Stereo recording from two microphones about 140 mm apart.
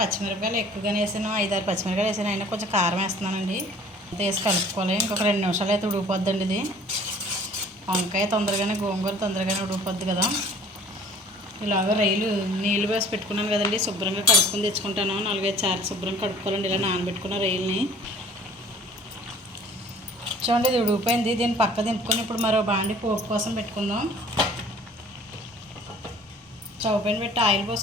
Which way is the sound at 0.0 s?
90° right.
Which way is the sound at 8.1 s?
65° right (ahead or behind).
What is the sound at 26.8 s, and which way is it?
A woman's voice, 40° right (ahead or behind).